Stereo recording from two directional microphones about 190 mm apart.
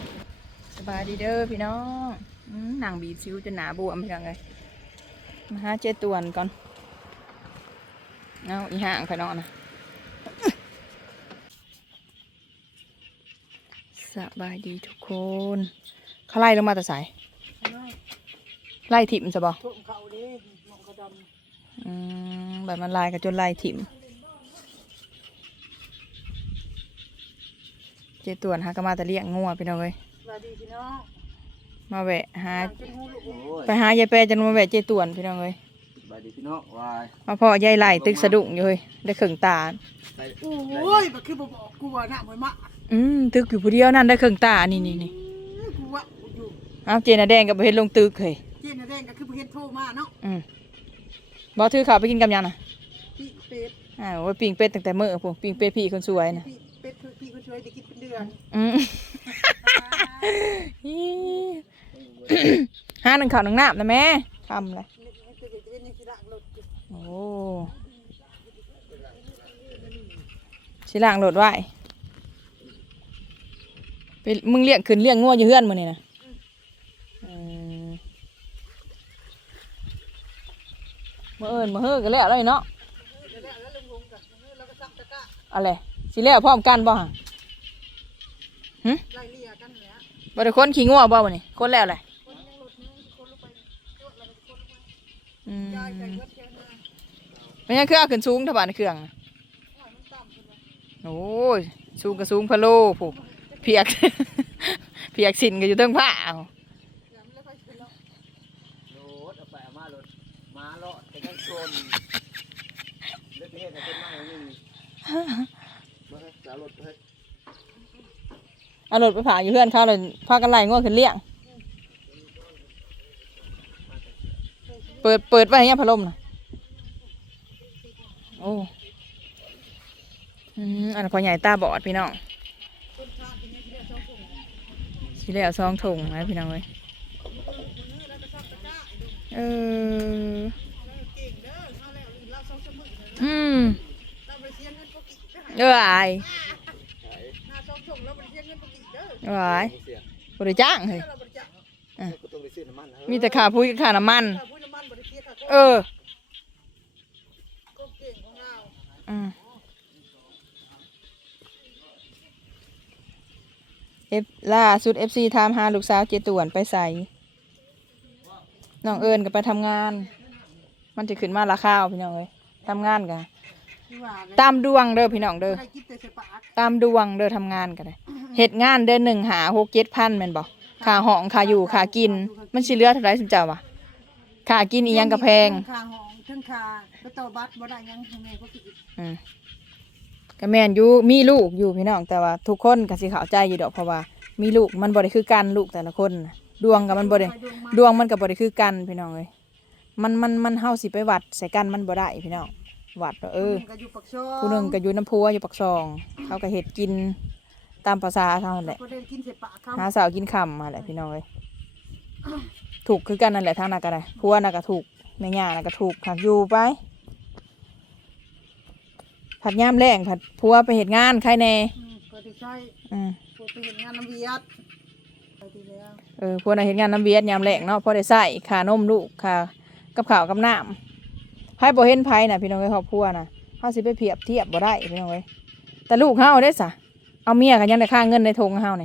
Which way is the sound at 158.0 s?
55° left (ahead or behind).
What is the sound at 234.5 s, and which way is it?
Speech, 35° left (ahead or behind).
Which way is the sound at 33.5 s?
10° right (ahead or behind).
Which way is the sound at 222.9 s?
35° left (ahead or behind).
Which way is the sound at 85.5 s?
25° right (ahead or behind).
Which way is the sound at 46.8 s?
10° right (ahead or behind).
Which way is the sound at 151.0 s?
55° left (ahead or behind).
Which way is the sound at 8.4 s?
5° right (ahead or behind).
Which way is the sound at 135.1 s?
10° right (ahead or behind).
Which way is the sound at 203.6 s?
15° right (ahead or behind).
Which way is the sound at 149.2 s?
10° right (ahead or behind).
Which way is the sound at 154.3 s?
40° left (ahead or behind).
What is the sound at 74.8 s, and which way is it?
Speech, 25° right (ahead or behind).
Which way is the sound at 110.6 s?
5° right (ahead or behind).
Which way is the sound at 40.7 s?
40° right (ahead or behind).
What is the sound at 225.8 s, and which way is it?
A woman's voice, 5° right (ahead or behind).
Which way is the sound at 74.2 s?
Centre (ahead or behind).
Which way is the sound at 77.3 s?
20° right (ahead or behind).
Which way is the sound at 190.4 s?
5° right (ahead or behind).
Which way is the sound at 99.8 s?
25° right (ahead or behind).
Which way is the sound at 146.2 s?
40° left (ahead or behind).